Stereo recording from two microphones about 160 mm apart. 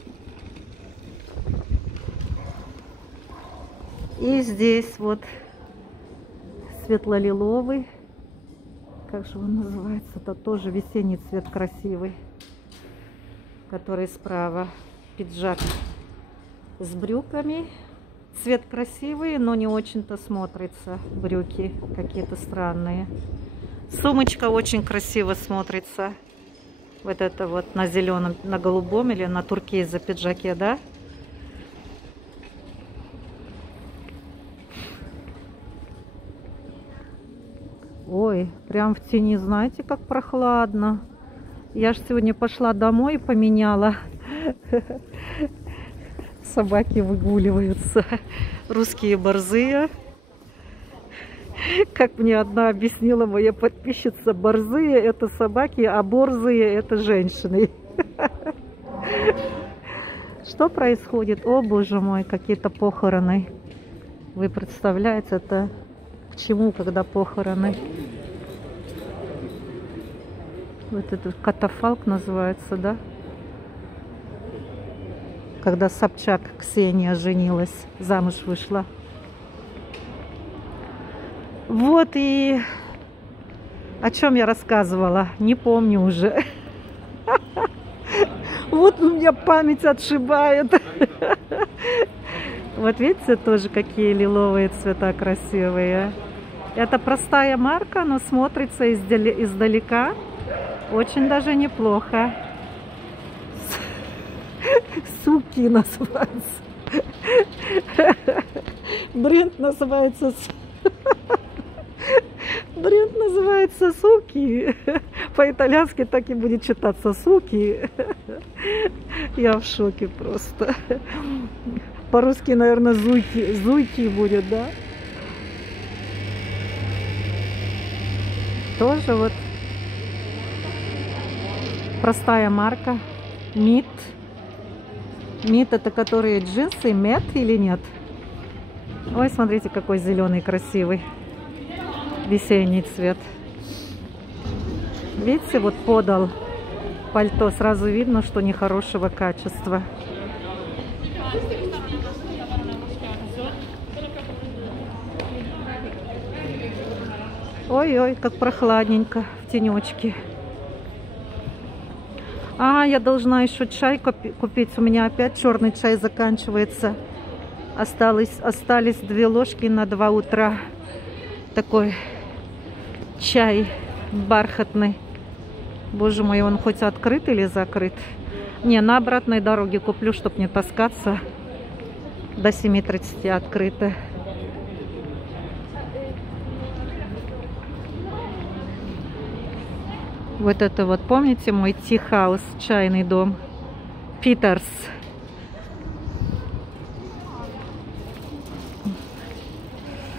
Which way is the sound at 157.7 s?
15° left (ahead or behind).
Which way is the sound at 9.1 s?
10° left (ahead or behind).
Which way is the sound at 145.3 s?
15° left (ahead or behind).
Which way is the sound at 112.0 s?
20° left (ahead or behind).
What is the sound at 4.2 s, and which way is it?
A woman's voice, 20° left (ahead or behind).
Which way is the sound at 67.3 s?
5° left (ahead or behind).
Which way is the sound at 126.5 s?
65° left (ahead or behind).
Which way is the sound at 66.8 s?
20° left (ahead or behind).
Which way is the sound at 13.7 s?
15° left (ahead or behind).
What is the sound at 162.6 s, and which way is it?
Speech, 5° left (ahead or behind).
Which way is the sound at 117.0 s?
15° left (ahead or behind).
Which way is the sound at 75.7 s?
20° left (ahead or behind).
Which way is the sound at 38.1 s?
15° left (ahead or behind).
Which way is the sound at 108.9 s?
35° left (ahead or behind).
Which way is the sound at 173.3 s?
10° left (ahead or behind).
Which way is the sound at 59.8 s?
20° left (ahead or behind).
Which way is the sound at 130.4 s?
60° left (ahead or behind).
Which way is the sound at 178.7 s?
10° left (ahead or behind).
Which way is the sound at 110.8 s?
25° left (ahead or behind).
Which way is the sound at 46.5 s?
10° left (ahead or behind).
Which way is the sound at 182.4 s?
15° left (ahead or behind).